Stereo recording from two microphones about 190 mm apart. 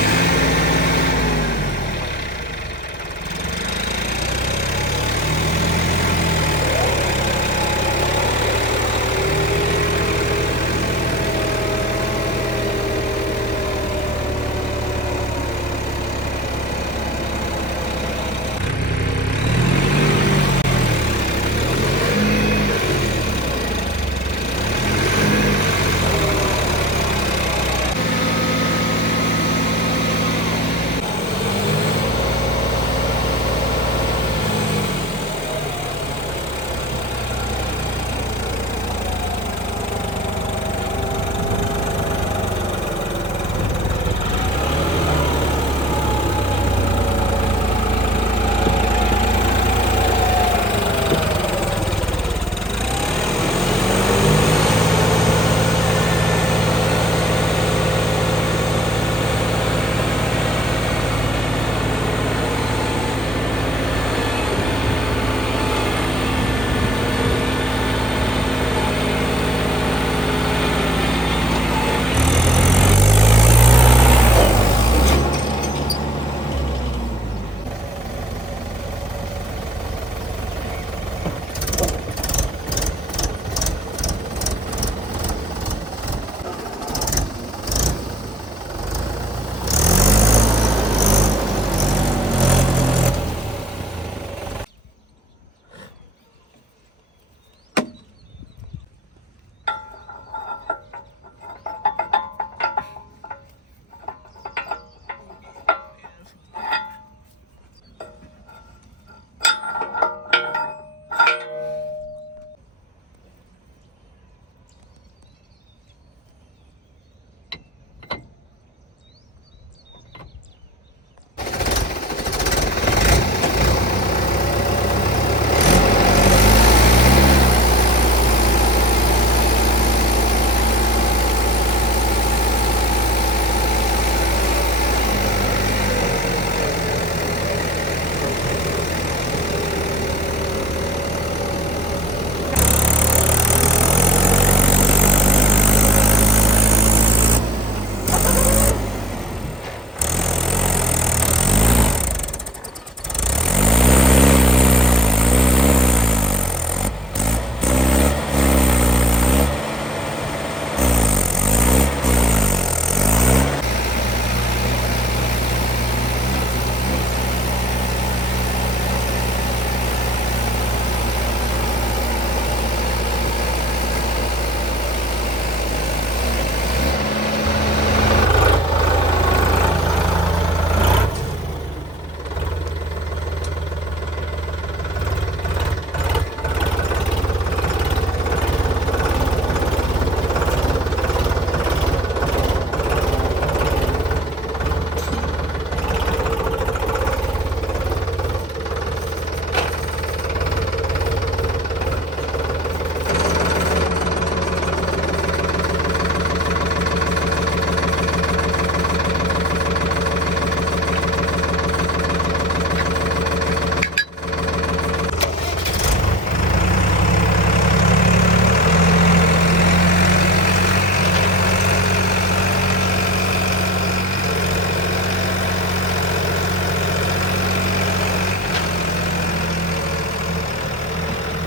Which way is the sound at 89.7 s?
15° right (ahead or behind).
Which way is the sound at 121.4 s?
45° left (ahead or behind).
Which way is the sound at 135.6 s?
60° left (ahead or behind).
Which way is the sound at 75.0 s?
20° left (ahead or behind).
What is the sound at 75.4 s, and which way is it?
Vehicle, 45° left (ahead or behind).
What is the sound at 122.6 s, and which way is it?
Vehicle, 60° left (ahead or behind).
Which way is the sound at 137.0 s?
40° left (ahead or behind).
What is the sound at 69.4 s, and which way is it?
Vehicle, 5° left (ahead or behind).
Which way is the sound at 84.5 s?
5° right (ahead or behind).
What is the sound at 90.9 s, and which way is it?
Vehicle, 35° left (ahead or behind).